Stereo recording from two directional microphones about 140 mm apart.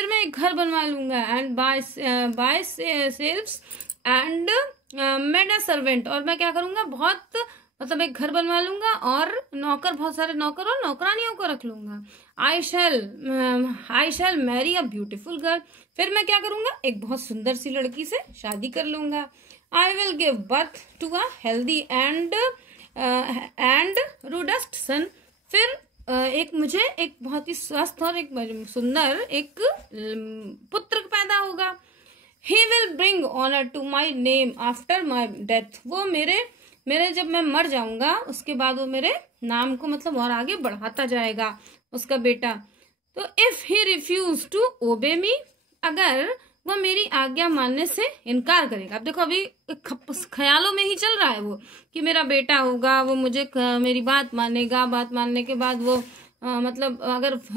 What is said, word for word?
मैं एक घर बनवा लूंगा and bye bye sales and made a servant, और मैं क्या करूंगा, बहुत मतलब एक घर बनवा लूंगा और नौकर, बहुत सारे नौकर और नौकरानियों को रख लूंगा। आई शैल आई शैल मैरी अ ब्यूटीफुल गर्ल, फिर मैं क्या करूंगा, एक बहुत सुंदर सी लड़की से शादी कर लूंगा। I will give birth to a healthy and and robust सन, फिर uh, एक मुझे एक बहुत ही स्वस्थ और एक सुंदर एक पुत्र पैदा होगा। He will bring honor to my name after my death, वो मेरे मेरे जब मैं मर जाऊंगा उसके बाद वो मेरे नाम को मतलब और आगे बढ़ाता जाएगा उसका बेटा। तो if he refuse to obey me, अगर वो मेरी आज्ञा मानने से इनकार करेगा, अब देखो अभी ख्यालों में ही चल रहा है वो कि मेरा बेटा होगा, वो मुझे मेरी बात मानेगा, बात मानने के बाद वो आ, मतलब अगर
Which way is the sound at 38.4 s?
15° right (ahead or behind).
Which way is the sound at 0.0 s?
10° right (ahead or behind).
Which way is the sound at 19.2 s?
15° right (ahead or behind).